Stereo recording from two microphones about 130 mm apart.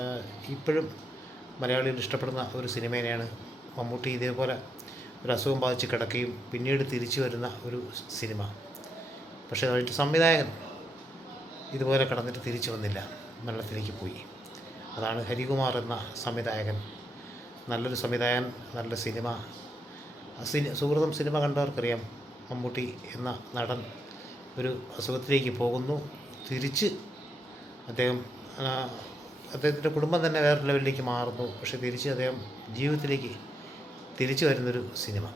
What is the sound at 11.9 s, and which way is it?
Speech, 25° left (ahead or behind).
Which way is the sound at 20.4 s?
25° left (ahead or behind).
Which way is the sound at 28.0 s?
20° left (ahead or behind).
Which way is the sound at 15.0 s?
20° left (ahead or behind).